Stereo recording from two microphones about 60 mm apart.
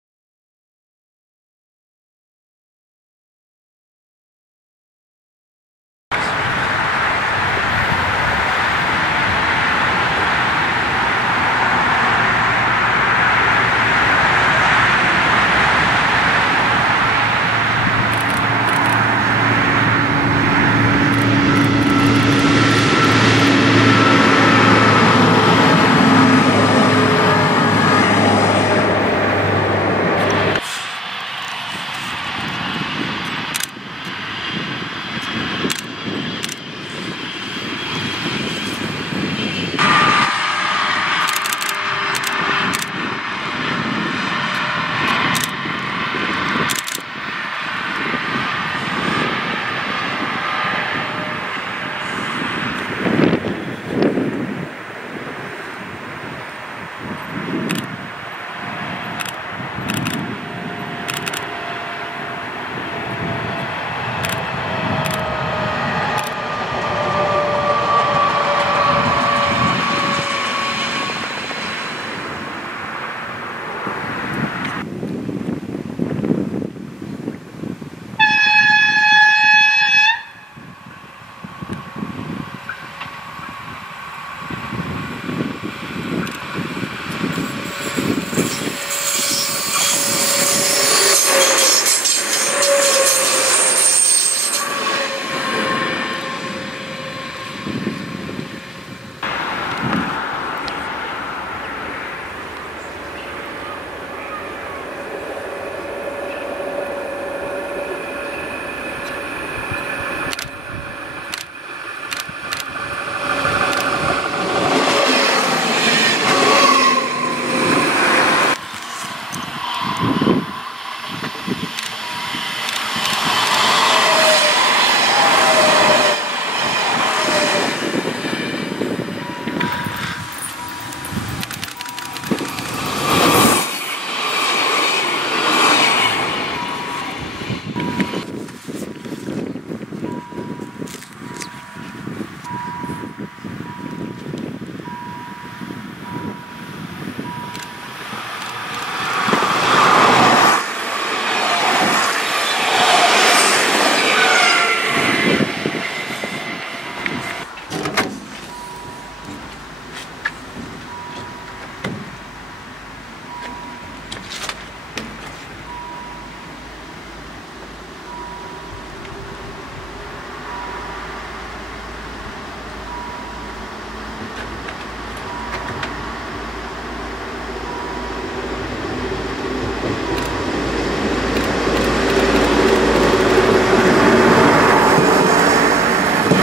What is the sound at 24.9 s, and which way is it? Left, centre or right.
Vehicle, left.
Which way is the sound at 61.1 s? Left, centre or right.
Left.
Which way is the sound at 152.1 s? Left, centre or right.
Centre.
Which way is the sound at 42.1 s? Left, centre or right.
Centre.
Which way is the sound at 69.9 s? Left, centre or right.
Right.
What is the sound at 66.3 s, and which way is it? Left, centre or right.
Train, centre.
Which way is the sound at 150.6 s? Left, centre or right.
Left.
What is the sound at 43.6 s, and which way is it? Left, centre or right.
Vehicle, centre.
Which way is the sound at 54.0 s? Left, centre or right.
Centre.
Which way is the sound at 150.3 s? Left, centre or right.
Left.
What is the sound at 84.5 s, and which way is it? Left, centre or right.
Vehicle, centre.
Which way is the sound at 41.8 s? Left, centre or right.
Centre.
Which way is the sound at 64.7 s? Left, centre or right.
Centre.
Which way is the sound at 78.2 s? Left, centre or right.
Centre.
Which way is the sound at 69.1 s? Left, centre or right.
Right.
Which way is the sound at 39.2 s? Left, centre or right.
Right.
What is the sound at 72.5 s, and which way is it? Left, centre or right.
Vehicle, left.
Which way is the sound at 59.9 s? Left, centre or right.
Left.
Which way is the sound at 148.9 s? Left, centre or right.
Centre.